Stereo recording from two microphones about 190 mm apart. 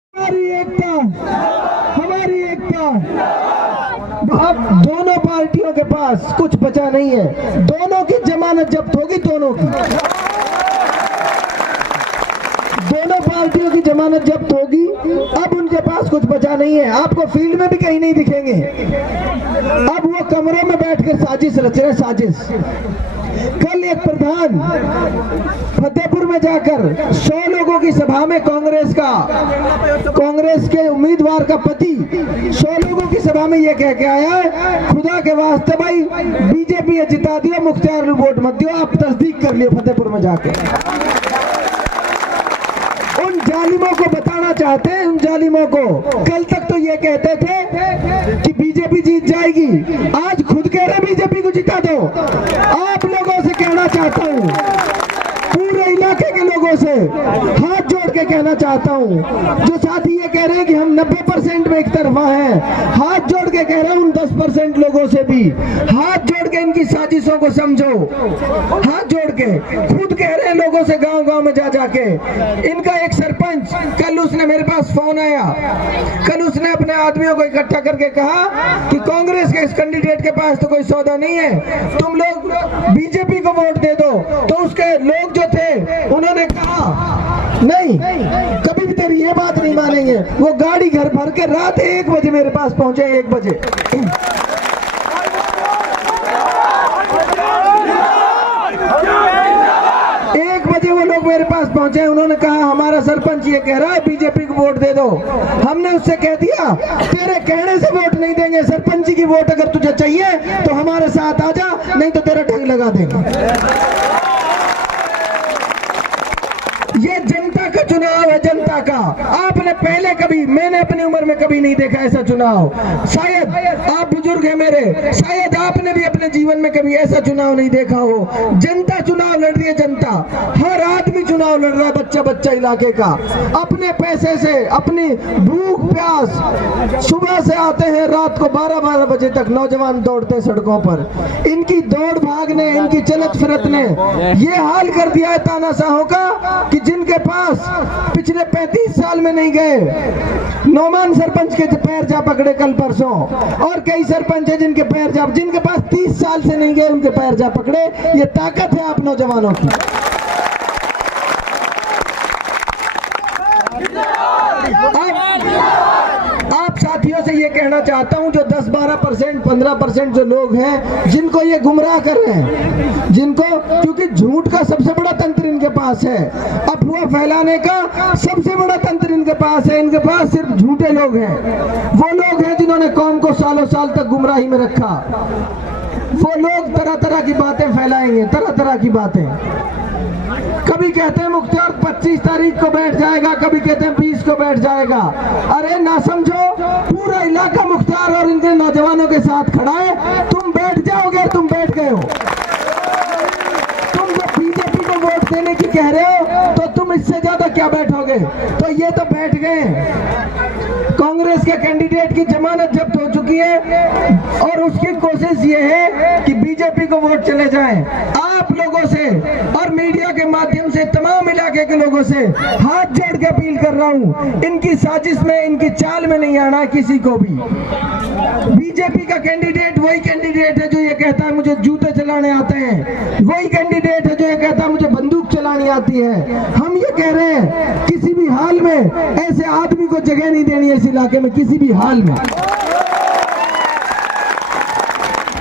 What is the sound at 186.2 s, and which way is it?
Speech, 20° right (ahead or behind).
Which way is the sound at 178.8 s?
15° right (ahead or behind).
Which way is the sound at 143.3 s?
20° right (ahead or behind).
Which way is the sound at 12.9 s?
25° right (ahead or behind).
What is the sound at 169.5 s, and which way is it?
Speech, 25° right (ahead or behind).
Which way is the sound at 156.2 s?
25° right (ahead or behind).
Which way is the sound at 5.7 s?
25° right (ahead or behind).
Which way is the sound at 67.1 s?
55° right (ahead or behind).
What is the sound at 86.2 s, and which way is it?
Speech, 40° right (ahead or behind).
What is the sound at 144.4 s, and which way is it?
Music, 20° right (ahead or behind).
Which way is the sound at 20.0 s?
20° right (ahead or behind).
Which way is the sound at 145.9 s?
15° right (ahead or behind).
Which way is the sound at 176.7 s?
20° right (ahead or behind).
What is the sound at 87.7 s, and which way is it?
Speech, 20° right (ahead or behind).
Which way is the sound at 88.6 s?
25° right (ahead or behind).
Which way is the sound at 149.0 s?
20° right (ahead or behind).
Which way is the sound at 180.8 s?
20° right (ahead or behind).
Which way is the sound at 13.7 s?
25° right (ahead or behind).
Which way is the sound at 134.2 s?
20° right (ahead or behind).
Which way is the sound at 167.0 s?
65° right (ahead or behind).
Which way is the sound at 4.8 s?
30° right (ahead or behind).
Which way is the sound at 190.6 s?
25° right (ahead or behind).